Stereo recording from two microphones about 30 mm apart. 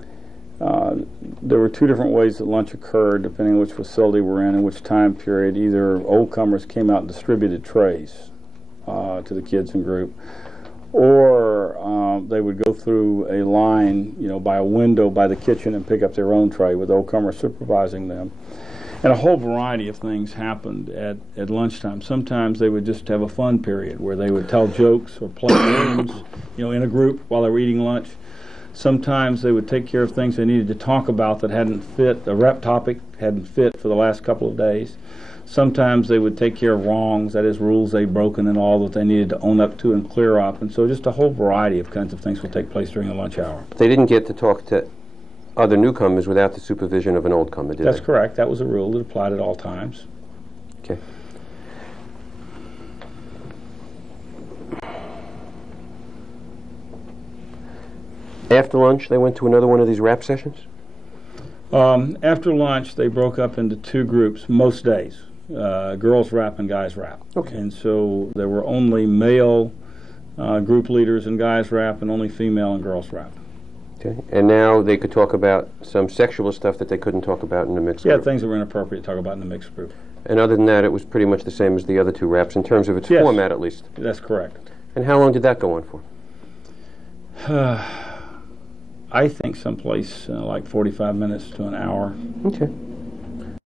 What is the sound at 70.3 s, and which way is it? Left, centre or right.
Speech, centre.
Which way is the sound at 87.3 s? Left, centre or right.
Centre.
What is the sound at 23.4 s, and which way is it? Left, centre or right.
Speech, centre.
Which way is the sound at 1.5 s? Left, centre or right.
Centre.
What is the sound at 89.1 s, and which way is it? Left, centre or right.
Speech, centre.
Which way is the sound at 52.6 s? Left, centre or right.
Centre.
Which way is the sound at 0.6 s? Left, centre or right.
Centre.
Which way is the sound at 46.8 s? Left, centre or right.
Centre.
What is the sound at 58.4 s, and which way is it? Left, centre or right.
Speech, centre.